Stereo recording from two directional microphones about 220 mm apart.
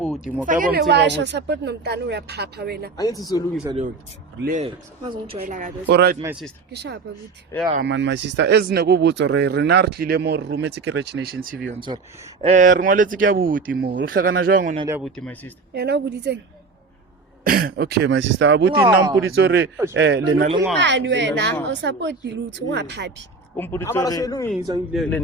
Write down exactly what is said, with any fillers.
Fanele washo support nomntana uyaphapha wena. Angithi solungisa leyo. Relax. Mazongijwayela kahle. All right my sister. Kishapha kuthi. Yeah man my sister. Ezine go botso re rena re tlile mo roommatic Rich Nation T V on sorry. Eh re ngwaletse ke ya buti mo. Re hlakana jwang ona le ya buti my sister. Yena o buditseng. Okay my sister abuti nna mpuditse re eh lena le ngwana. Ngwana wena o support dilutho ungaphaphi. Umpuditse re.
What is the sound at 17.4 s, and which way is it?
A woman's voice, 40° right (ahead or behind).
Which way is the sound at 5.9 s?
50° right (ahead or behind).